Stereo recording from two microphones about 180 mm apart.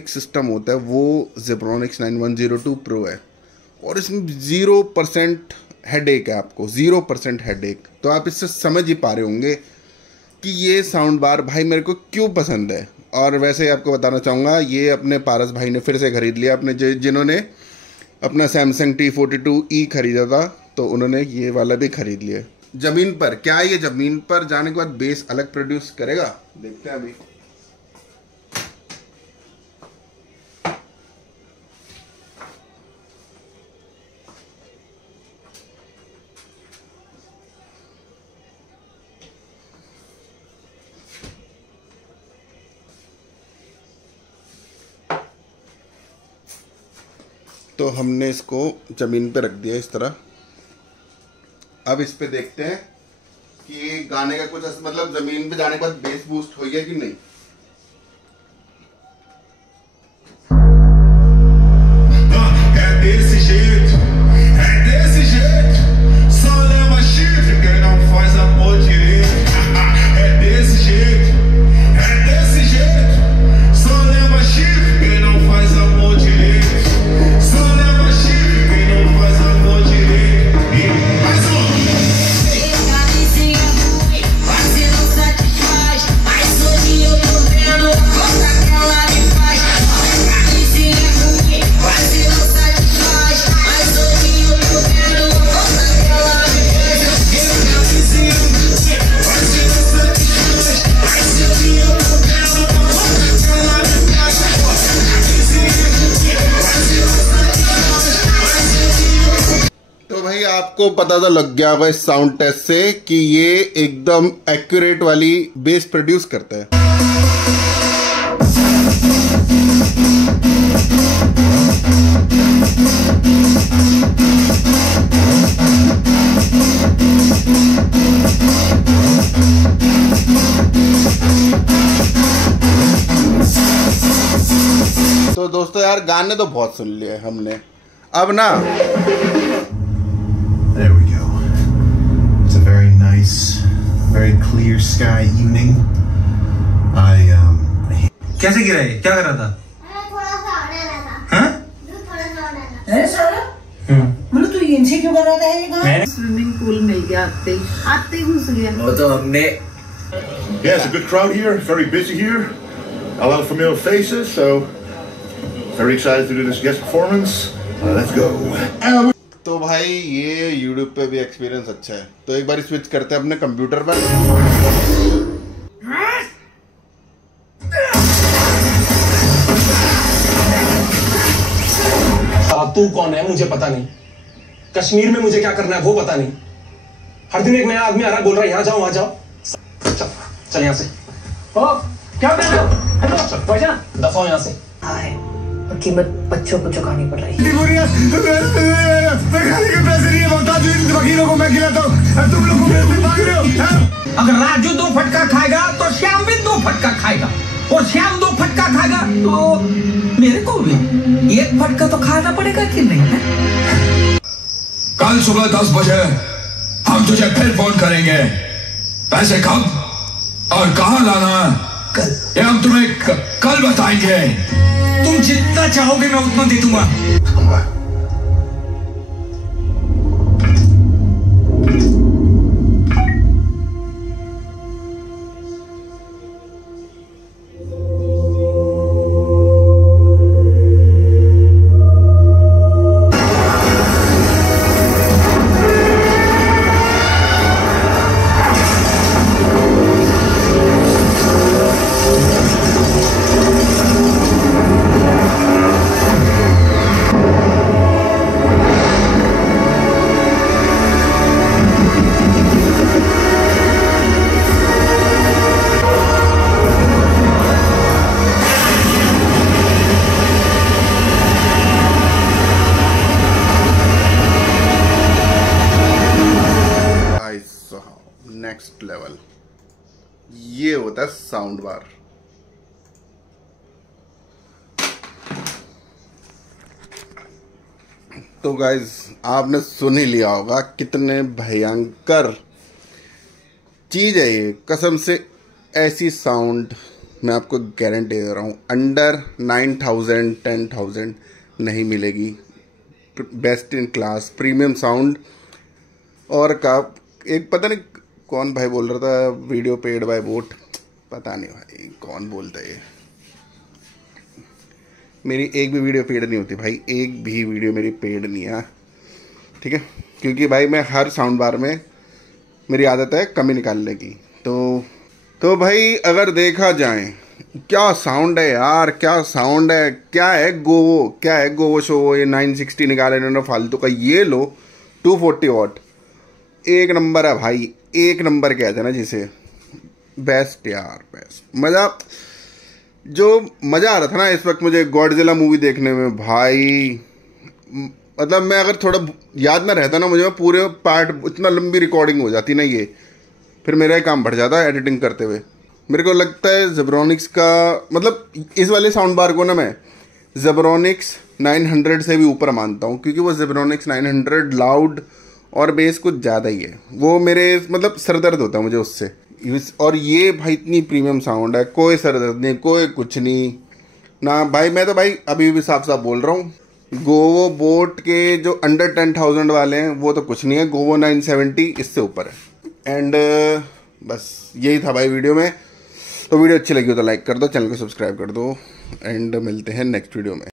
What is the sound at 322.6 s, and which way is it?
A man's voice, 20° left (ahead or behind).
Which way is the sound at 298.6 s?
30° left (ahead or behind).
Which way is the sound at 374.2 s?
10° left (ahead or behind).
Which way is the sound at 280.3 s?
Centre (ahead or behind).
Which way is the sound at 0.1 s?
50° left (ahead or behind).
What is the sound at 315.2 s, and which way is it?
A man's voice, 5° left (ahead or behind).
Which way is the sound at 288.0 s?
10° left (ahead or behind).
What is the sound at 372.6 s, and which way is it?
Speech, 30° left (ahead or behind).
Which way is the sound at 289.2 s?
20° left (ahead or behind).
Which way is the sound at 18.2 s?
45° left (ahead or behind).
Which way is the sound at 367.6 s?
10° left (ahead or behind).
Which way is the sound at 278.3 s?
10° left (ahead or behind).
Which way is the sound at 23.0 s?
55° left (ahead or behind).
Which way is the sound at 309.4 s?
10° left (ahead or behind).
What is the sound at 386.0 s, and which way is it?
A man's voice, 15° left (ahead or behind).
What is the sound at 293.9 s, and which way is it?
Speech, 25° left (ahead or behind).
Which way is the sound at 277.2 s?
10° left (ahead or behind).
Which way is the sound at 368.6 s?
15° left (ahead or behind).